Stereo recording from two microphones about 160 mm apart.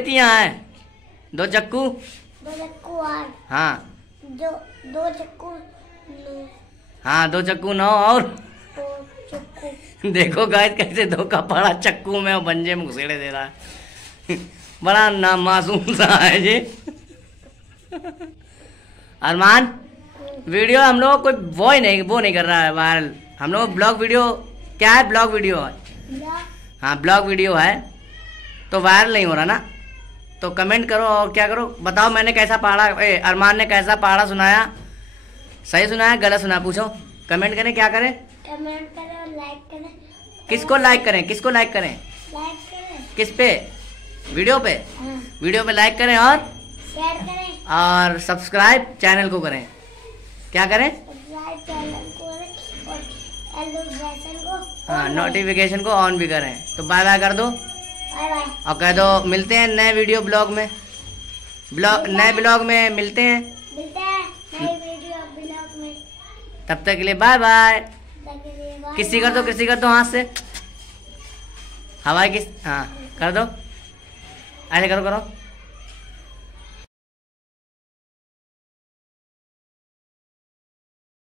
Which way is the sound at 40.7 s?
15° right (ahead or behind).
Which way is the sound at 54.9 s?
10° right (ahead or behind).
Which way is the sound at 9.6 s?
5° right (ahead or behind).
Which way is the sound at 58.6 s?
20° right (ahead or behind).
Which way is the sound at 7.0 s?
Centre (ahead or behind).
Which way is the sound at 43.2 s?
15° right (ahead or behind).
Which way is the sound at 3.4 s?
5° right (ahead or behind).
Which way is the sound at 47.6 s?
15° right (ahead or behind).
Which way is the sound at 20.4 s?
Centre (ahead or behind).